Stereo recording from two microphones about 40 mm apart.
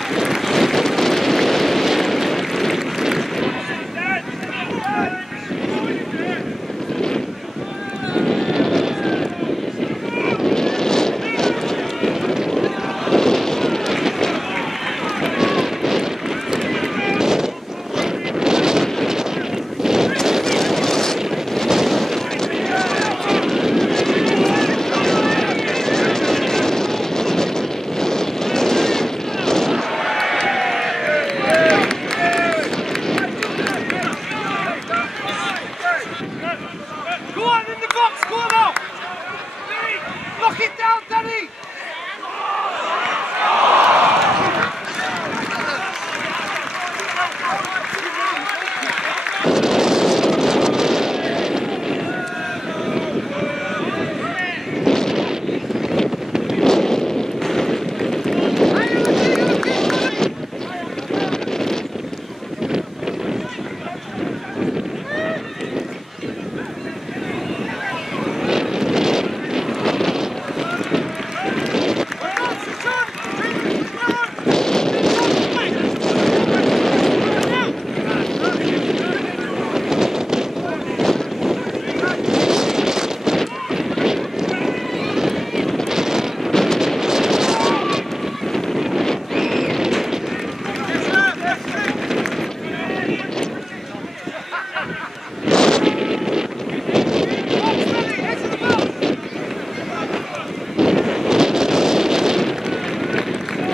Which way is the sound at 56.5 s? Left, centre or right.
Centre.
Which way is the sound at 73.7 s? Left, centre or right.
Centre.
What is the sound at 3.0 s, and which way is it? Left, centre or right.
Boat, centre.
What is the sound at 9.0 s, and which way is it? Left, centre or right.
Vehicle, centre.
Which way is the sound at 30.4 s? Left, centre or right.
Centre.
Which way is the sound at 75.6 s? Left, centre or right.
Centre.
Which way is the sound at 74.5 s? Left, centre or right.
Centre.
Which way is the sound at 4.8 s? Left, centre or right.
Centre.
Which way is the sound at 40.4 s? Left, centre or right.
Right.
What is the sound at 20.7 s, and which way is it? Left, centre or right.
Wind noise, centre.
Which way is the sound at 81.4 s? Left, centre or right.
Centre.